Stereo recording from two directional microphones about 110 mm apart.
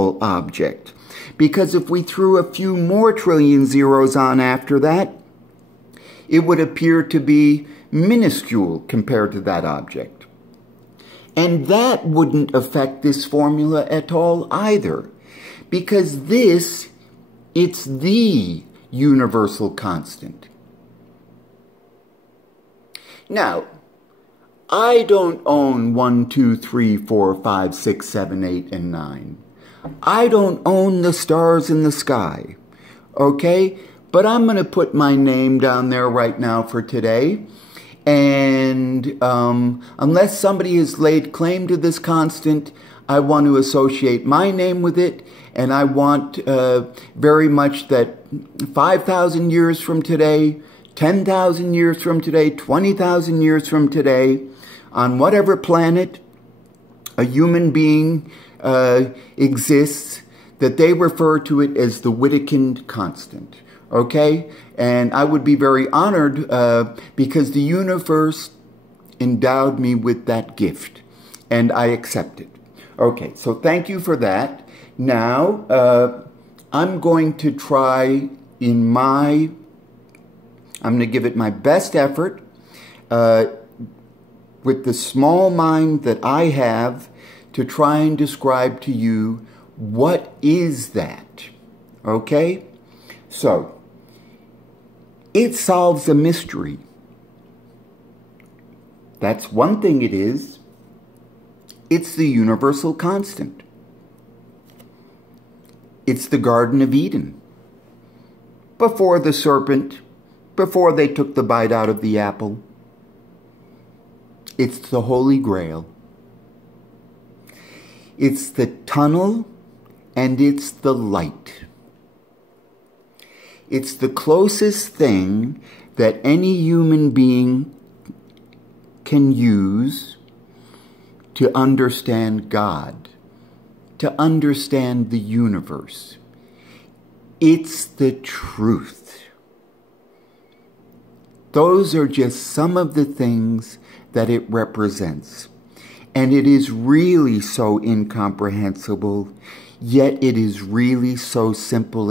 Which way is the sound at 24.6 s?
5° left (ahead or behind).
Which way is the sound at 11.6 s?
35° left (ahead or behind).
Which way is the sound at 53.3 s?
20° left (ahead or behind).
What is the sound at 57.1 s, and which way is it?
Speech, centre (ahead or behind).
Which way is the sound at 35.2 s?
30° left (ahead or behind).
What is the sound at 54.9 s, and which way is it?
Speech, centre (ahead or behind).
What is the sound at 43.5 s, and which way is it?
Speech, 5° left (ahead or behind).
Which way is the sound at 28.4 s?
10° left (ahead or behind).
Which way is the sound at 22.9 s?
5° left (ahead or behind).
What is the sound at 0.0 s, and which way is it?
Speech, 5° left (ahead or behind).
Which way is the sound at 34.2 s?
15° left (ahead or behind).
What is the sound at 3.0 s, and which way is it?
Speech, 10° left (ahead or behind).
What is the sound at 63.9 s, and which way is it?
Speech, 10° left (ahead or behind).